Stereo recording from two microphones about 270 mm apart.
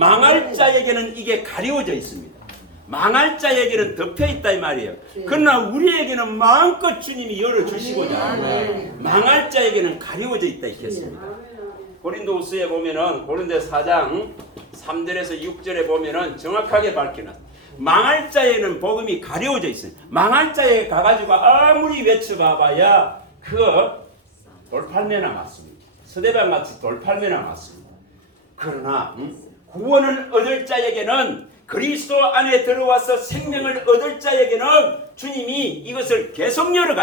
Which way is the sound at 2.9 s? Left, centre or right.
Centre.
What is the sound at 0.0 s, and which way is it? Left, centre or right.
Speech, right.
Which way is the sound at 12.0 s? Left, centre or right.
Centre.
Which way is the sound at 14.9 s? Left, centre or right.
Centre.